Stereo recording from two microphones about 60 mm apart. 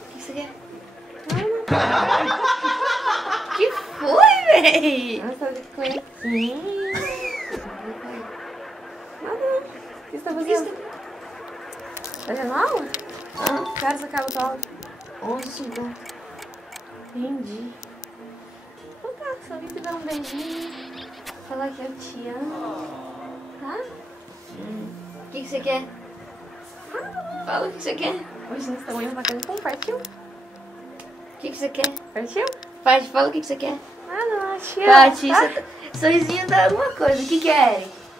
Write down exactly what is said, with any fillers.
que você quer? Que foi, véi? Nossa, olha que coisa. Hum. Nada. O que você tá fazendo? Tá fazendo aula? Ah. Cara, você acaba a tua aula? onze e cinquenta. Entendi. Então tá, só vim te dar um beijinho. Falar que eu te amo. Tá? Hum. O que, que você quer? Ah, fala o que você quer. Hoje nesse tamanho bacana. Então partiu. O que, que você quer? Partiu? Paty, fala o que, que você quer. Ah, não, te amo. Paty, tá? Sorrisinho dá alguma coisa. O que que é, Eric?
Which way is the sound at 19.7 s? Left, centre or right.
Centre.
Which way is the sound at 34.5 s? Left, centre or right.
Right.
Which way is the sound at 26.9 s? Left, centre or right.
Centre.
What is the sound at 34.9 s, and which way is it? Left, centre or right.
A woman's voice, centre.